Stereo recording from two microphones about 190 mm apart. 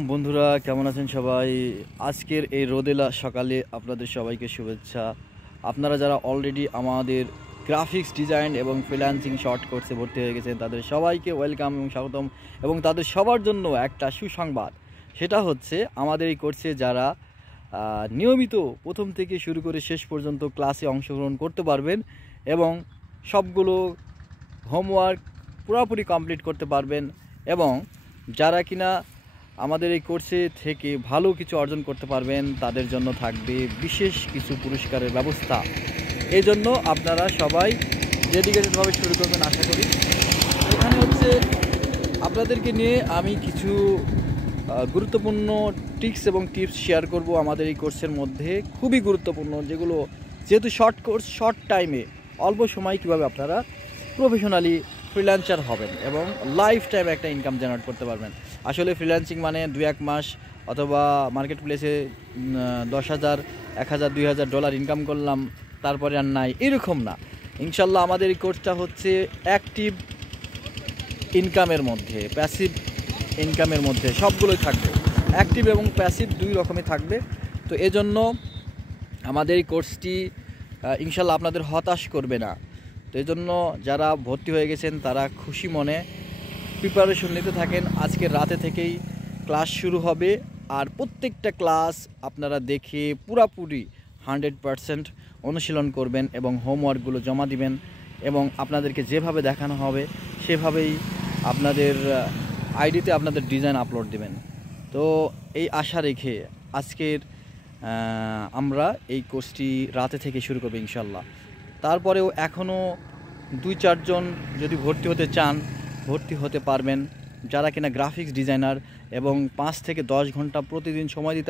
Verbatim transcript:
বন্ধুরা কেমন আছেন সবাই? আজকের এই রোদেলা সকালে আপনাদের সবাইকে শুভেচ্ছা। আপনারা যারা অলরেডি আমাদের গ্রাফিক্স ডিজাইন এবং ফ্রিল্যান্সিং শর্ট কোর্সে ভর্তি হয়ে গেছেন তাদের সবাইকে ওয়েলকাম এবং স্বাগতম। এবং তাদের সবার জন্য একটা সুসংবাদ, সেটা হচ্ছে আমাদের এই কোর্সে যারা নিয়মিত প্রথম থেকে শুরু করে শেষ পর্যন্ত ক্লাসে অংশগ্রহণ করতে পারবেন এবং সবগুলো হোমওয়ার্ক পুরোপুরি কমপ্লিট করতে পারবেন এবং যারা কিনা আমাদের এই কোর্সে থেকে ভালো কিছু অর্জন করতে পারবেন তাদের জন্য থাকবে বিশেষ কিছু পুরস্কারের ব্যবস্থা। এই জন্য আপনারা সবাই ডেডিকেটেডভাবে শুরু করবেন আশা করি। এখানে হচ্ছে আপনাদেরকে নিয়ে আমি কিছু গুরুত্বপূর্ণ ট্রিক্স এবং টিপস শেয়ার করব আমাদের এই কোর্সের মধ্যে, খুবই গুরুত্বপূর্ণ, যেগুলো যেহেতু শর্ট কোর্স, শর্ট টাইমে অল্প সময় কীভাবে আপনারা প্রফেশনালি ফ্রিল্যান্সার হবেন এবং লাইফ টাইম একটা ইনকাম জেনারেট করতে পারবেন। আসলে ফ্রিল্যান্সিং মানে দু এক মাস অথবা মার্কেট প্লেসে দশ হাজার এক হাজার দুই হাজার ডলার ইনকাম করলাম তারপরে আর নাই, এরকম না। ইনশাল্লাহ আমাদের এই কোর্সটা হচ্ছে অ্যাক্টিভ ইনকামের মধ্যে, প্যাসিভ ইনকামের মধ্যে সবগুলোই থাকবে, অ্যাক্টিভ এবং প্যাসিভ দুই রকমই থাকবে। তো এজন্য আমাদের এই কোর্সটি ইনশাল্লাহ আপনাদের হতাশ করবে না। তো এই জন্য যারা ভর্তি হয়ে গেছেন তারা খুশি মনে প্রিপারেশন নিতে থাকেন। আজকের রাতে থেকেই ক্লাস শুরু হবে আর প্রত্যেকটা ক্লাস আপনারা দেখে পুরাপুরি হান্ড্রেড পারসেন্ট অনুশীলন করবেন এবং হোমওয়ার্কগুলো জমা দিবেন এবং আপনাদেরকে যেভাবে দেখানো হবে সেভাবেই আপনাদের আইডিতে আপনাদের ডিজাইন আপলোড দিবেন। তো এই আশা রেখে আজকের আমরা এই কোর্সটি রাতে থেকে শুরু করব ইনশাল্লাহ। তারপরেও এখনও দুই চারজন যদি ভর্তি হতে চান ভর্তি হতে পারবেন, যারা কিনা গ্রাফিক্স ডিজাইনার এবং পাঁচ থেকে দশ ঘন্টা প্রতিদিন সময় দিতে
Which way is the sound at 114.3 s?
15° right (ahead or behind).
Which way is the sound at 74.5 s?
35° left (ahead or behind).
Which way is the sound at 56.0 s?
15° right (ahead or behind).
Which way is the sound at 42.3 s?
60° right (ahead or behind).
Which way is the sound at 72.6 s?
50° left (ahead or behind).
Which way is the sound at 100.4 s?
10° left (ahead or behind).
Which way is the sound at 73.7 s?
45° left (ahead or behind).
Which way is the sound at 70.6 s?
45° left (ahead or behind).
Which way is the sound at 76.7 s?
10° left (ahead or behind).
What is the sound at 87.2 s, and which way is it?
Speech, 30° left (ahead or behind).